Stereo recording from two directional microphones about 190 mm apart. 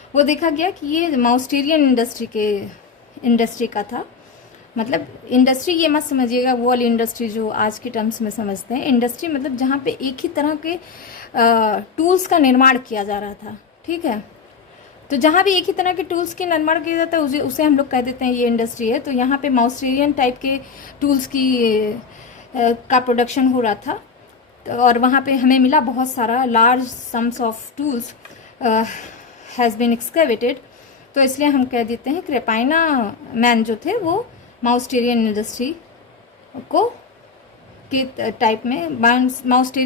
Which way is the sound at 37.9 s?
40° left (ahead or behind).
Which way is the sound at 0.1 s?
40° left (ahead or behind).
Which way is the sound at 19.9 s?
40° left (ahead or behind).